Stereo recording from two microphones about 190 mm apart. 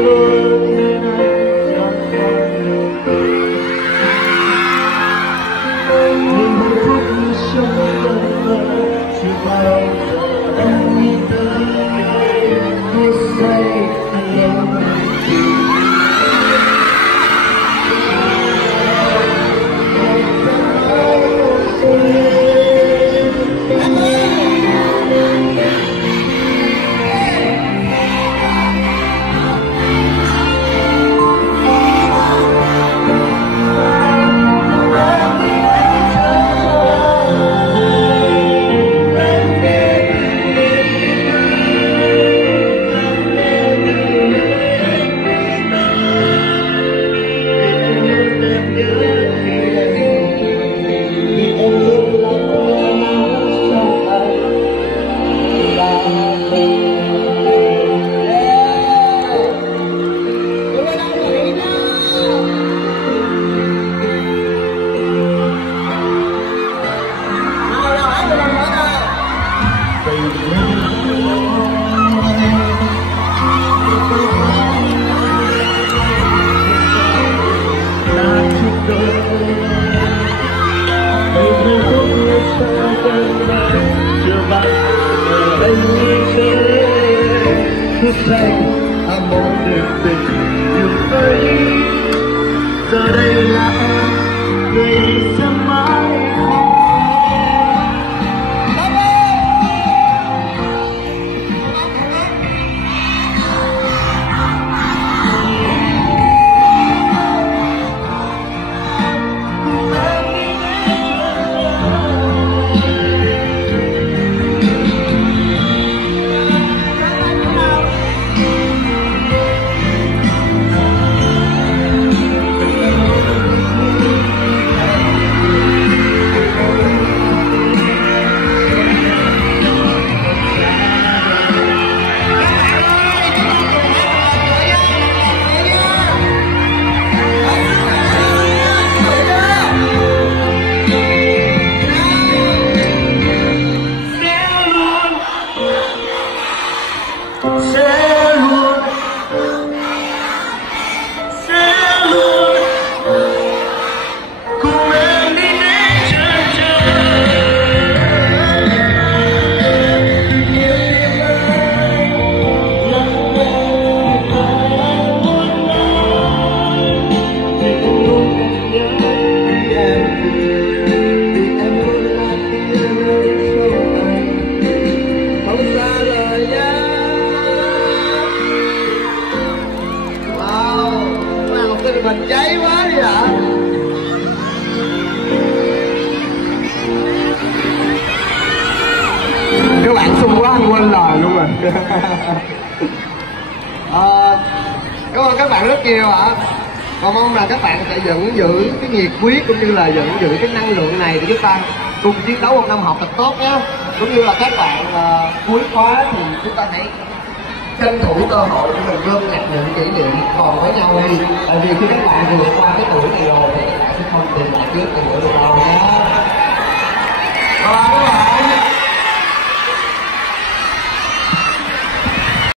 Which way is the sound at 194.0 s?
50° left (ahead or behind).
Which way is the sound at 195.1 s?
55° left (ahead or behind).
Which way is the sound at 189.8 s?
60° left (ahead or behind).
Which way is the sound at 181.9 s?
60° left (ahead or behind).